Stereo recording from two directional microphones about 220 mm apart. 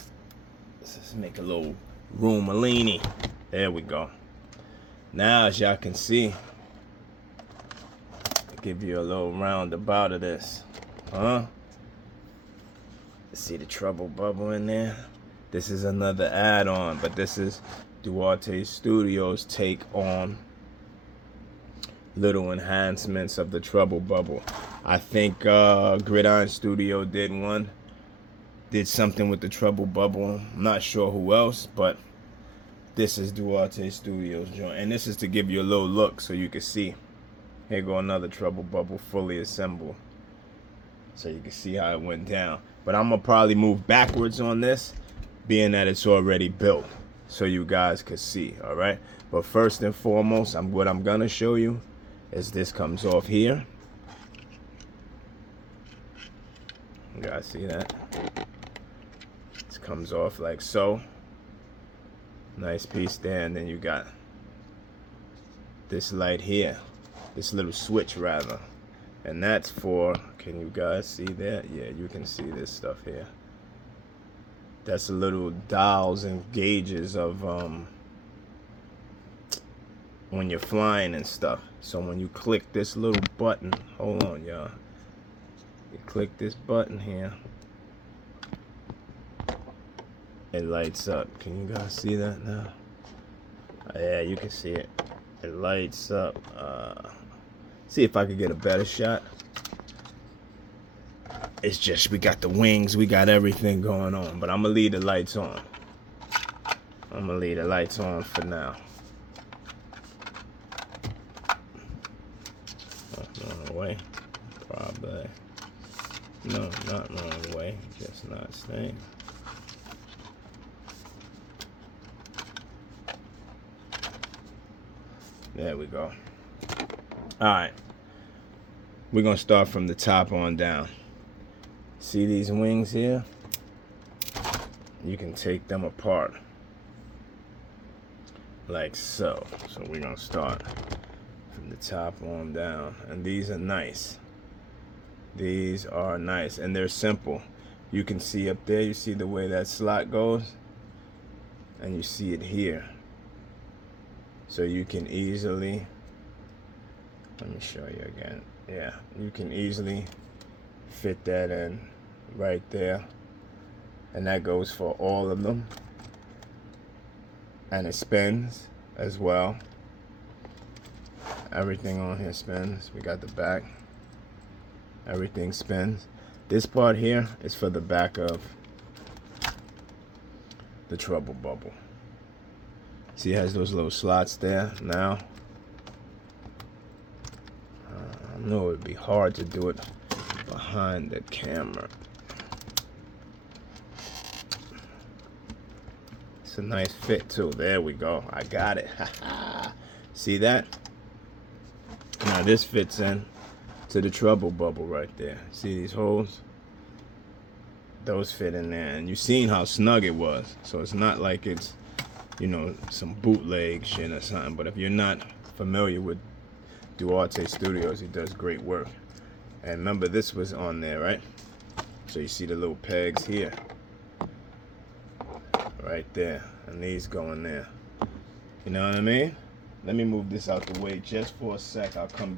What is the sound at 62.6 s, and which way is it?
Speech, 10° right (ahead or behind).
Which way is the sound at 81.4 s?
20° left (ahead or behind).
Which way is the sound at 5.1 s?
25° right (ahead or behind).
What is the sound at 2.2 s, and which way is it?
Speech, 15° right (ahead or behind).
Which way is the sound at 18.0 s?
15° right (ahead or behind).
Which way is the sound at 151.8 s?
10° right (ahead or behind).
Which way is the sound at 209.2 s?
25° right (ahead or behind).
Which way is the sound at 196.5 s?
5° right (ahead or behind).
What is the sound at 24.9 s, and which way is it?
Speech, 30° right (ahead or behind).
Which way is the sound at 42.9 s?
15° right (ahead or behind).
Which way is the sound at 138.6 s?
5° right (ahead or behind).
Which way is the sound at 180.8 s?
15° right (ahead or behind).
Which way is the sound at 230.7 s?
45° right (ahead or behind).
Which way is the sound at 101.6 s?
35° right (ahead or behind).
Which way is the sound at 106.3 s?
25° left (ahead or behind).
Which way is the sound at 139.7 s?
10° right (ahead or behind).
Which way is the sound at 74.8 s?
10° right (ahead or behind).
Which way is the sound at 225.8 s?
15° right (ahead or behind).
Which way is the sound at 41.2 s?
35° right (ahead or behind).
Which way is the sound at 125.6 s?
5° right (ahead or behind).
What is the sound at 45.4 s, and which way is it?
Speech, 35° right (ahead or behind).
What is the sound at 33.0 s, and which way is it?
Speech, 20° right (ahead or behind).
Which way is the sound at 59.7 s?
5° right (ahead or behind).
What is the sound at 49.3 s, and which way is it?
Speech, 10° left (ahead or behind).